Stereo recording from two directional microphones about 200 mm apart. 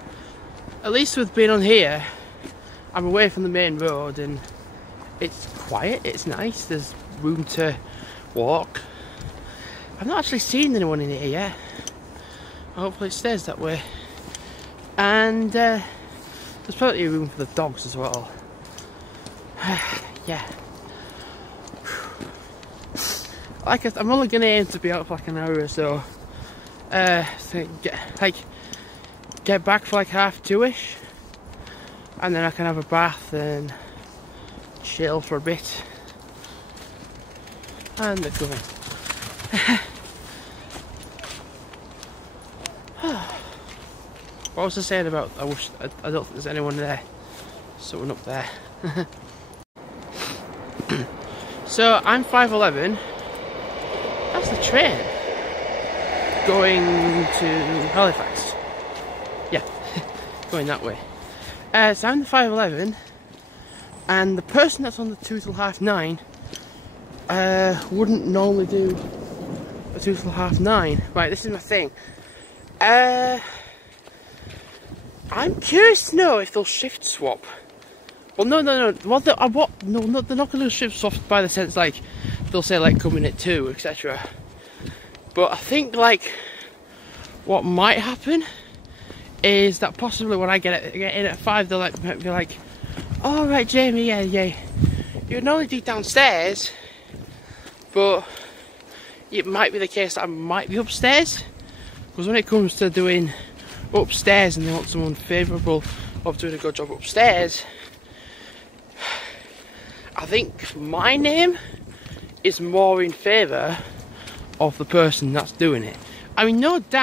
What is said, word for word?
At least with being on here, I'm away from the main road and it's quiet, it's nice, there's room to walk. I've not actually seen anyone in here yet. Hopefully it stays that way. And uh, there's plenty of room for the dogs as well. Yeah. Like I, I'm only going to aim to be out for like an hour or so. Uh, so get, like, get back for like half two-ish. And then I can have a bath and chill for a bit. And they're going. What was I saying about, I wish, I, I don't think there's anyone there. Someone up there. So I'm five eleven. That's the train going to Halifax. Yeah, going that way. Uh, so I'm the five eleven, and the person that's on the two till half nine uh, wouldn't normally do a two till half nine. Right, this is my thing. Uh, I'm curious to know if they'll shift swap. Well, no, no, no. What? The, uh, what? No, no, they're not going to shift swap by the sense like they'll say like come in at two, et cetera. But I think like what might happen is that possibly when I get, it, get in at five, they'll like be like, "All right, Jamie, yeah, yeah, you can only do downstairs, but it might be the case that I might be upstairs." Because when it comes to doing upstairs and they want someone favourable of doing a good job upstairs, I think my name is more in favour of the person that's doing it. I mean, no doubt.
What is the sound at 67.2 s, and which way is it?
Speech, 10° left (ahead or behind).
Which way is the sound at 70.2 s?
15° left (ahead or behind).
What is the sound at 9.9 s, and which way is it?
Speech, 10° left (ahead or behind).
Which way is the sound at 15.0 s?
5° left (ahead or behind).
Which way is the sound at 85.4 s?
5° left (ahead or behind).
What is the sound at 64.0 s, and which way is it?
Speech, 15° left (ahead or behind).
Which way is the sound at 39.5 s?
5° left (ahead or behind).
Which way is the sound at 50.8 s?
5° left (ahead or behind).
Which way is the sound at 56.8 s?
55° right (ahead or behind).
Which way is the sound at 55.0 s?
40° right (ahead or behind).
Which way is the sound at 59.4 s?
5° left (ahead or behind).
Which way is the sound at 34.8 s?
10° left (ahead or behind).